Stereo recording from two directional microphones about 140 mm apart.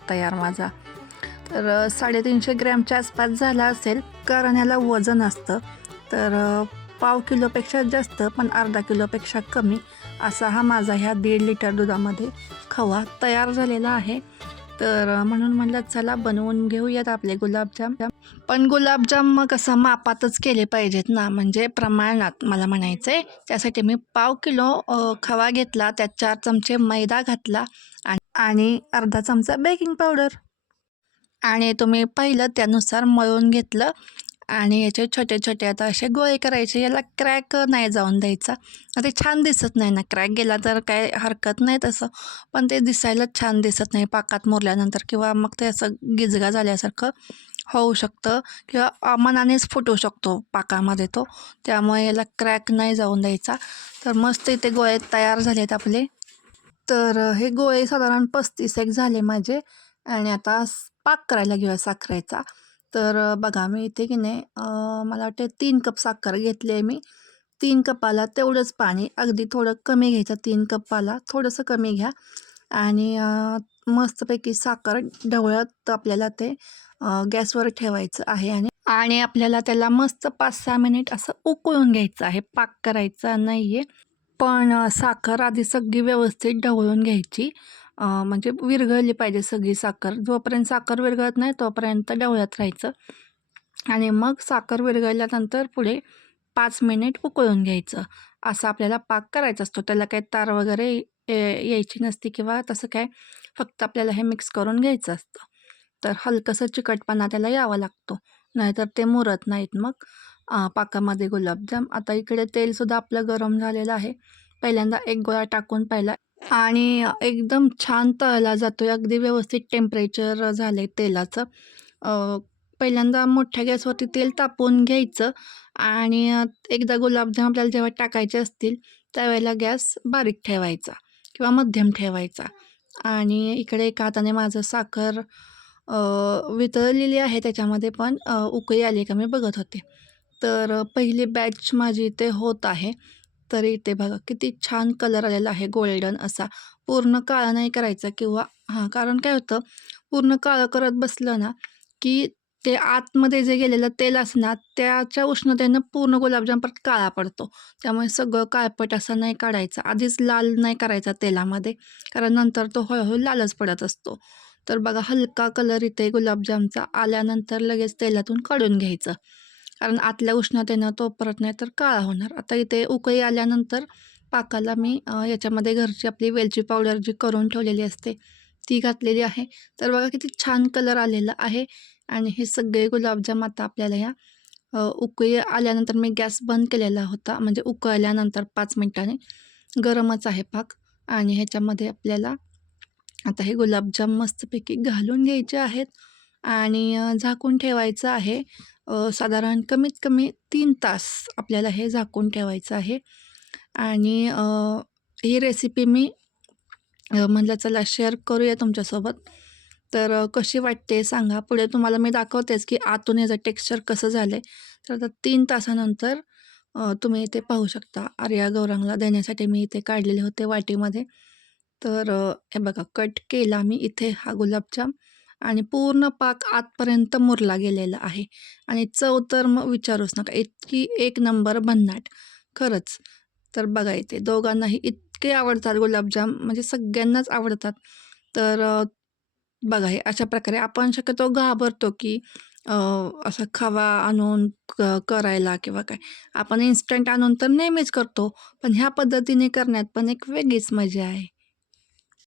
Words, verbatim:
तयार माझा. तर साडेतीनशे ग्रॅमच्या आसपास झाला असेल, कारण याला वजन असतं. तर पाव किलोपेक्षा जास्त पण अर्धा किलोपेक्षा कमी असा हा माझा ह्या दीड लिटर दुधामध्ये खवा तयार झालेला आहे. तर म्हणून म्हणलं चला बनवून घेऊयात आपले गुलाबजाम. पण गुलाबजाम मग कसं मापातच केले पाहिजेत ना, म्हणजे प्रमाणात मला म्हणायचं आहे. त्यासाठी मी पाव किलो खवा घेतला, त्यात चार चमचे मैदा घातला आणि अर्धा चमचा बेकिंग पावडर आणि तुम्ही पाहिलं त्यानुसार मळून घेतलं. आणि याचे छोटे छोटे आता असे गोळे करायचे. याला क्रॅक नाही जाऊन द्यायचा, ते छान दिसत नाही ना. क्रॅक गेला तर काय हरकत नाही तसं, पण ते दिसायला छान दिसत नाही पाकात मुरल्यानंतर, किंवा मग ते असं गिजगा झाल्यासारखं होऊ शकतं किंवा मनानेच फुटू शकतो पाकामध्ये तो. त्यामुळे याला क्रॅक नाही जाऊन द्यायचा. तर मस्त इथे गोळे तयार झालेत आपले. तर हे गोळे साधारण पस्तीस एक झाले माझे. आणि आता पाक करायला घेऊया साखरेचा. तर बघा मी इथे की नाही मला वाटते तीन कप साखर घेतली आहे मी. तीन कपाला तेवढंच पाणी, अगदी थोडं कमी घ्यायचं. तीन कपाला थोडंसं कमी घ्या आणि मस्तपैकी साखर ढवळत आपल्याला ते गॅसवर ठेवायचं आहे. आणि आणि आपल्याला त्याला मस्त पाच सहा मिनिट असं उकळून घ्यायचं आहे, पाक करायचा नाही आहे. पण साखर आधी सगळी व्यवस्थित ढवळून घ्यायची, म्हणजे विरघळली पाहिजे सगळी साखर. जोपर्यंत साखर विरघळत नाही तोपर्यंत ढवळत राहायचं. आणि मग साखर विरघळल्यानंतर पुढे पाच मिनिट उकळून घ्यायचं. असं आपल्याला पाक करायचा असतो. त्याला काही तार वगैरे यायची नसते किंवा तसं काय, फक्त आपल्याला हे मिक्स करून घ्यायचं असतं. तर हलकंसं चिकटपणा त्याला यावा लागतो, नाहीतर ते मुरत नाहीत मग पाकामध्ये गुलाबजाम. आता इकडे तेलसुद्धा आपलं गरम झालेलं आहे. पहिल्यांदा एक गोळा टाकून पाहिला आणि एकदम छान तळला जातो. अगदी व्यवस्थित टेम्परेचर झालं तेलाचं. पहिल्यांदा मोठ्या गॅसवरती तेल तापवून घ्यायचं आणि एकदा गुलाबजाम आपल्याला जेव्हा टाकायचे असतील त्यावेळेला गॅस बारीक ठेवायचा किंवा मध्यम ठेवायचा. आणि इकडे एका हाताने माझं साखर वितळलेली आहे, त्याच्यामध्ये पण उकळी आली का मी बघत होते. तर पहिली बॅच माझी इथे होत आहे. तर इथे बघा किती छान कलर आलेला आहे, गोल्डन असा. पूर्ण काळा नाही करायचा किंवा हां, कारण काय होतं पूर्ण काळं करत बसलं ना की ते आतमध्ये जे गेलेलं तेल असं ना त्याच्या उष्णतेनं पूर्ण गुलाबजाम परत काळा पडतो. त्यामुळे सगळं काळपट असं नाही काढायचं, आधीच लाल नाही करायचा तेलामध्ये, कारण नंतर तो हळूहळू लालच पडत असतो. तर बघा हलका कलर इथे गुलाबजामचा आल्यानंतर लगेच तेलातून काढून घ्यायचं, कारण आतल्या उष्णतेनं तो परत नाही तर काळा होणार. आता इथे उकळी आल्यानंतर पाकाला मी याच्यामध्ये घरची आपली वेलची पावडर जी करून ठेवलेली असते ती घातलेली आहे. तर बघा किती छान कलर आलेला आहे. आणि हे सगळे गुलाबजाम आता आपल्याला ह्या उकळी आल्यानंतर मी गॅस बंद केलेला होता, म्हणजे उकळल्यानंतर पाच मिनटाने गरमच आहे पाक. आणि ह्याच्यामध्ये आपल्याला आता हे गुलाबजाम मस्तपैकी घालून घ्यायचे आहेत आणि झाकून ठेवायचं आहे. साधारण कमीत कमी तीन तास आपल्याला हे झाकून ठेवायचं आहे. आणि ही रेसिपी मी म्हटलं चला शेअर करूया तुमच्यासोबत. तर कशी वाटते सांगा. पुढे तुम्हाला मी दाखवतेच की आतून याचं टेक्स्चर कसं झालं आहे. तर आता तीन तासानंतर तुम्ही इथे पाहू शकता. आर्या गौरांगला देण्यासाठी मी इथे काढलेले होते वाटीमध्ये. तर हे बघा कट केला मी इथे हा गुलाबजाम आणि पूर्ण पाक आतपर्यंत मुरला गेलेला आहे. आणि चव तर मग विचारूच नका, इतकी एक नंबर भन्नाट खरंच. तर बघा इथे दोघांनाही इतके आवडतात गुलाबजाम, म्हणजे सगळ्यांनाच आवडतात. तर बघा हे अशा प्रकारे आपण शक्यतो घाबरतो की असं खवा आणून क करायला किंवा काय, आपण इन्स्टंट आणून तर नेहमीच करतो, पण ह्या पद्धतीने करण्यात पण एक वेगळीच मजा आहे.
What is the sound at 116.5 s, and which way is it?
Speech, 45° left (ahead or behind).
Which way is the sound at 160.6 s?
40° left (ahead or behind).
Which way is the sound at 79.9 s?
25° left (ahead or behind).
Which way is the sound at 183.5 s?
35° left (ahead or behind).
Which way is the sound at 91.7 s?
25° left (ahead or behind).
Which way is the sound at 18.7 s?
55° left (ahead or behind).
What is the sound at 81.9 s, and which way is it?
Speech, 45° left (ahead or behind).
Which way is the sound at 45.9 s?
65° left (ahead or behind).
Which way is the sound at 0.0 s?
35° left (ahead or behind).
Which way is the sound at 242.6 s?
35° left (ahead or behind).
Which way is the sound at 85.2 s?
30° left (ahead or behind).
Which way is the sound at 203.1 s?
20° left (ahead or behind).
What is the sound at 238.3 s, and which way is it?
Speech, 35° left (ahead or behind).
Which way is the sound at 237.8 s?
20° left (ahead or behind).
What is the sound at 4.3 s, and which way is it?
Speech, 50° left (ahead or behind).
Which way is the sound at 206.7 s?
35° left (ahead or behind).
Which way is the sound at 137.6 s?
30° left (ahead or behind).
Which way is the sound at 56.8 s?
45° left (ahead or behind).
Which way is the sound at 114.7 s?
25° left (ahead or behind).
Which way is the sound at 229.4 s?
30° left (ahead or behind).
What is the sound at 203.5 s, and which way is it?
Speech, 35° left (ahead or behind).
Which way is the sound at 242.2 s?
20° left (ahead or behind).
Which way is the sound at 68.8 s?
50° left (ahead or behind).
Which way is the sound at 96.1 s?
30° left (ahead or behind).